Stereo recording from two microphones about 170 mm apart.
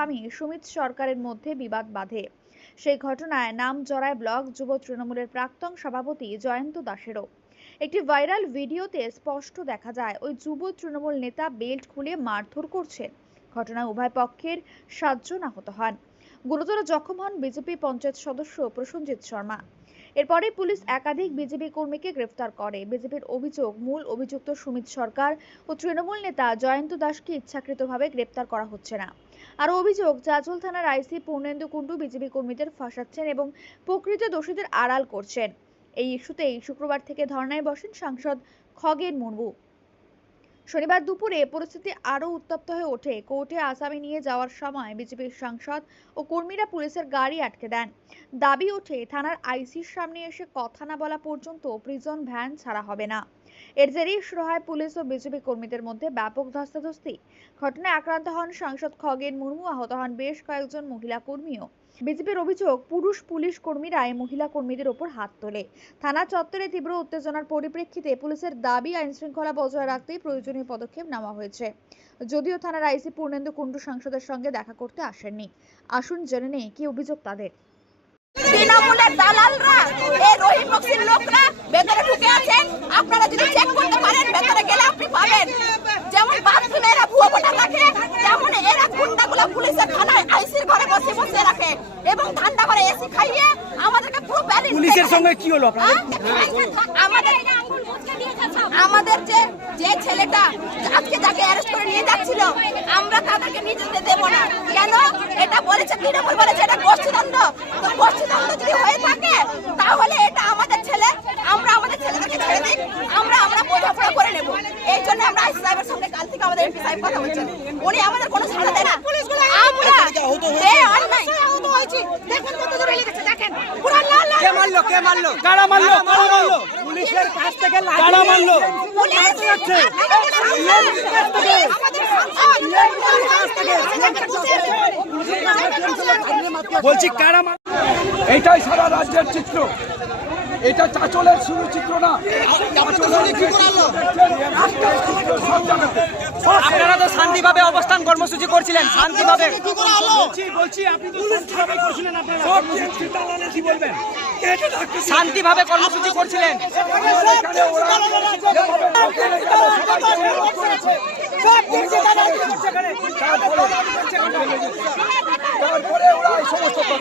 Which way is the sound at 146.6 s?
5° right (ahead or behind).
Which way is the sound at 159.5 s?
25° left (ahead or behind).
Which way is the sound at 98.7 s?
20° left (ahead or behind).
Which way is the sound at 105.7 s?
20° left (ahead or behind).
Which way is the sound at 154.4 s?
Centre (ahead or behind).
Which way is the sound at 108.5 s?
20° left (ahead or behind).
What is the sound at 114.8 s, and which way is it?
Speech, 15° left (ahead or behind).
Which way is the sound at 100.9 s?
20° left (ahead or behind).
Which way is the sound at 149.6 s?
45° left (ahead or behind).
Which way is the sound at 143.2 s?
70° left (ahead or behind).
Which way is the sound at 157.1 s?
35° left (ahead or behind).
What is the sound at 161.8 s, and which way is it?
Speech, 30° left (ahead or behind).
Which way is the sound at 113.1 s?
25° left (ahead or behind).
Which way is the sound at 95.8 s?
20° left (ahead or behind).